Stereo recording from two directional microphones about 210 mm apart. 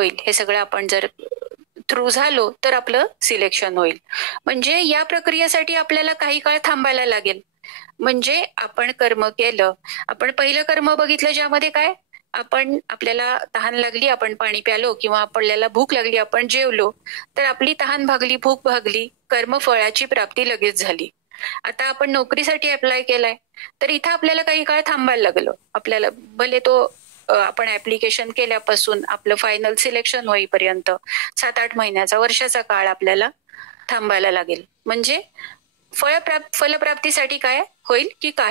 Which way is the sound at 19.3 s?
50° right (ahead or behind).